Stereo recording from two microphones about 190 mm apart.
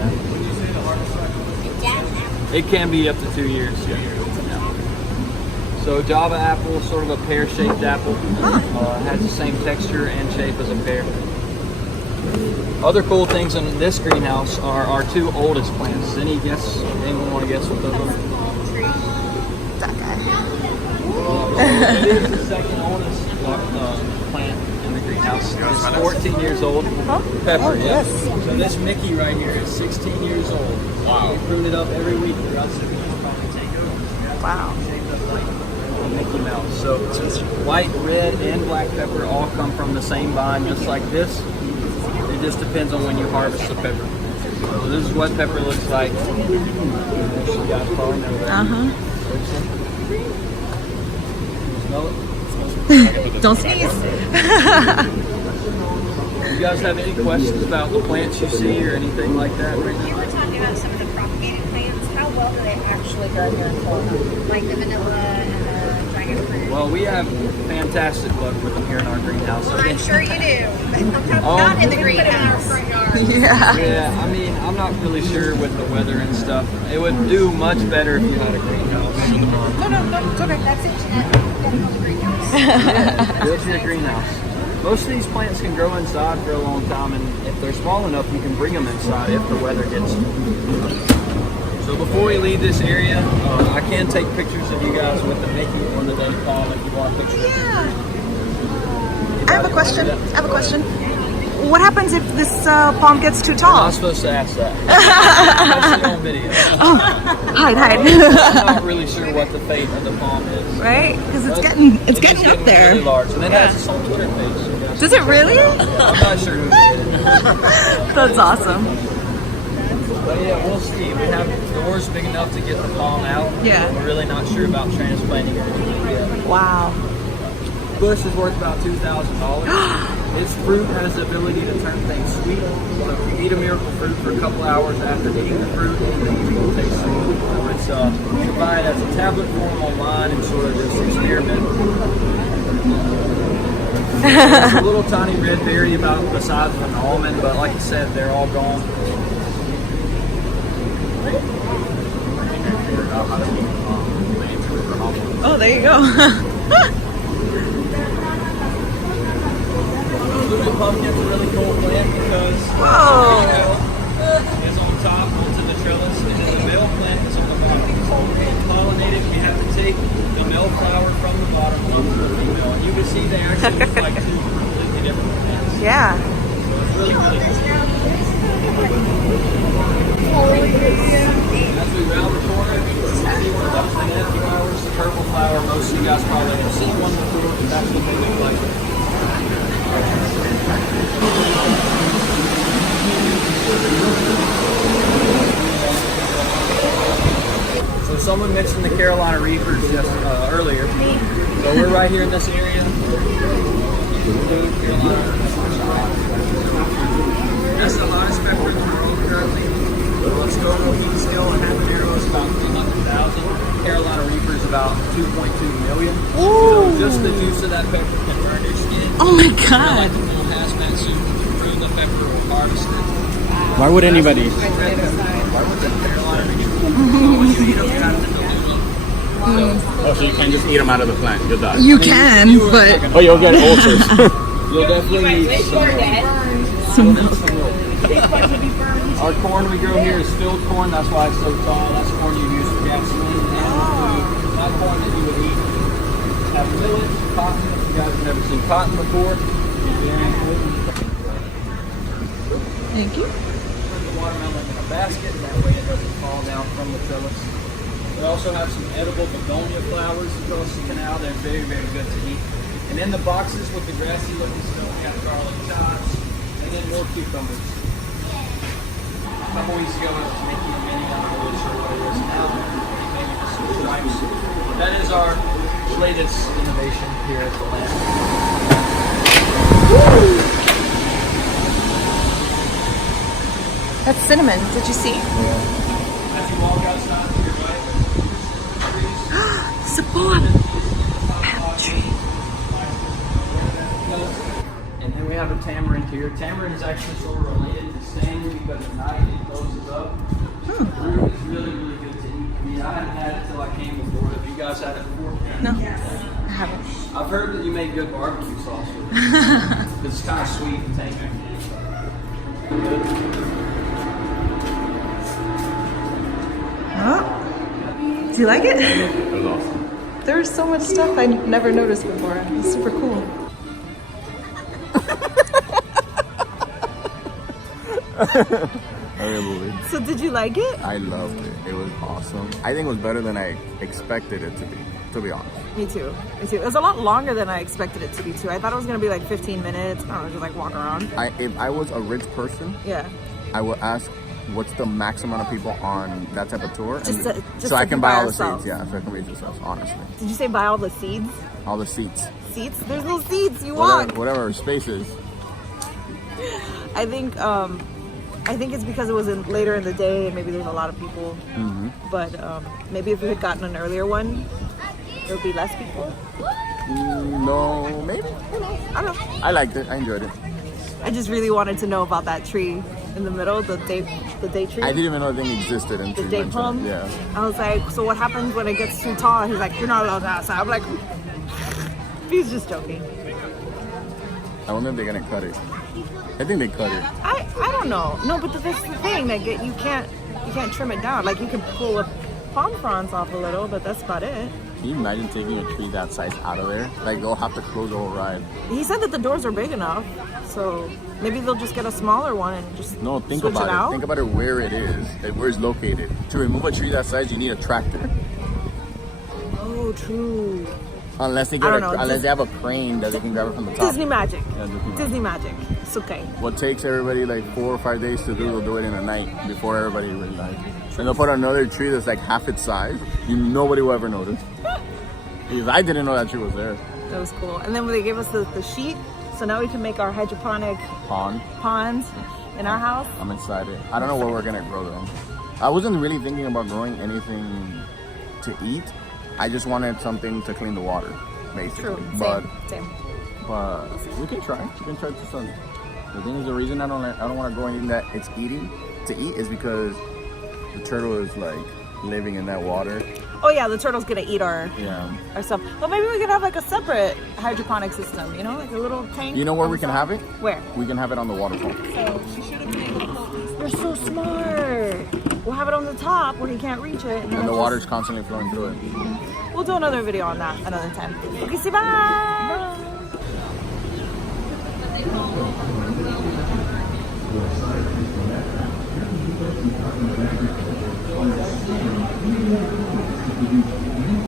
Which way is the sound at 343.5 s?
20° left (ahead or behind).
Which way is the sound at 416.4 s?
25° left (ahead or behind).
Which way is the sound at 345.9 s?
15° left (ahead or behind).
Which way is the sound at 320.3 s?
5° left (ahead or behind).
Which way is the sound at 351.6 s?
20° left (ahead or behind).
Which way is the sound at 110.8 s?
10° right (ahead or behind).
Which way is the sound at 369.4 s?
25° left (ahead or behind).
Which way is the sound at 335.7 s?
Centre (ahead or behind).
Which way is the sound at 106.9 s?
20° left (ahead or behind).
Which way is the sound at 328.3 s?
15° left (ahead or behind).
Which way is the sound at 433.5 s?
20° left (ahead or behind).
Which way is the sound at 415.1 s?
5° right (ahead or behind).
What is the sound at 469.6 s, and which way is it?
Speech, 5° right (ahead or behind).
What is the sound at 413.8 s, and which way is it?
Speech, 5° right (ahead or behind).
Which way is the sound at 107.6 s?
10° right (ahead or behind).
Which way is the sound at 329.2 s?
5° right (ahead or behind).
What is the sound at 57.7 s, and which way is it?
Speech, centre (ahead or behind).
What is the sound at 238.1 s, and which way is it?
Speech, 45° left (ahead or behind).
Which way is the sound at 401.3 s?
Centre (ahead or behind).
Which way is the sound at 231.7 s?
20° right (ahead or behind).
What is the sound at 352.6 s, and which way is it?
Speech, centre (ahead or behind).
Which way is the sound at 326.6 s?
5° left (ahead or behind).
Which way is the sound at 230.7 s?
15° left (ahead or behind).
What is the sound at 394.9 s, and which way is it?
Speech, 25° left (ahead or behind).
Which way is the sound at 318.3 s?
10° right (ahead or behind).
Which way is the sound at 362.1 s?
Centre (ahead or behind).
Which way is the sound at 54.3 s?
15° right (ahead or behind).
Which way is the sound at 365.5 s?
Centre (ahead or behind).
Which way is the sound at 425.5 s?
25° left (ahead or behind).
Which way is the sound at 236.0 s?
55° right (ahead or behind).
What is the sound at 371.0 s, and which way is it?
Speech, centre (ahead or behind).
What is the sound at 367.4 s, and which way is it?
Speech, 20° left (ahead or behind).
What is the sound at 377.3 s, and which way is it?
Speech, centre (ahead or behind).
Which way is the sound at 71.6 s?
40° left (ahead or behind).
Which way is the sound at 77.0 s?
Centre (ahead or behind).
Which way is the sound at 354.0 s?
20° left (ahead or behind).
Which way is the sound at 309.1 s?
20° right (ahead or behind).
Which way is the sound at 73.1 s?
20° right (ahead or behind).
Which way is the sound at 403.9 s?
20° left (ahead or behind).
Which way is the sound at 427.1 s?
5° right (ahead or behind).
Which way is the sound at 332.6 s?
20° left (ahead or behind).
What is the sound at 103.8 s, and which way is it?
Speech, 5° left (ahead or behind).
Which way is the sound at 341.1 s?
20° left (ahead or behind).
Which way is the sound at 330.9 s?
20° left (ahead or behind).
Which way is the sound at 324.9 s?
20° left (ahead or behind).